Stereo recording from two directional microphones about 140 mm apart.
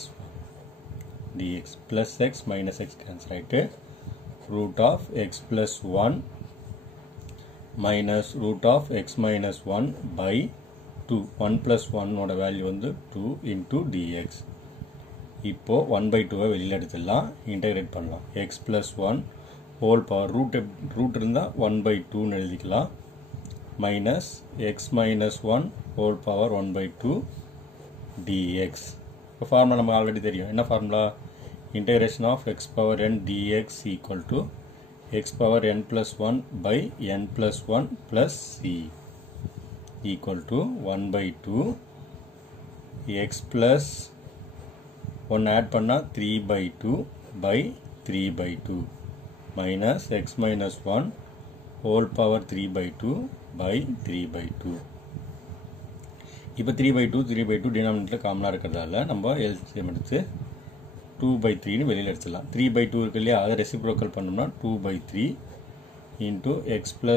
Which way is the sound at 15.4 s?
45° left (ahead or behind).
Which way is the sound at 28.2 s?
50° left (ahead or behind).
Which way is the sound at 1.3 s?
50° left (ahead or behind).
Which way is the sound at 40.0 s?
50° left (ahead or behind).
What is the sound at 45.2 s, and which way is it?
Speech, 50° left (ahead or behind).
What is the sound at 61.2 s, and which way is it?
Speech, 50° left (ahead or behind).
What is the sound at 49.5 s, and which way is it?
Speech, 50° left (ahead or behind).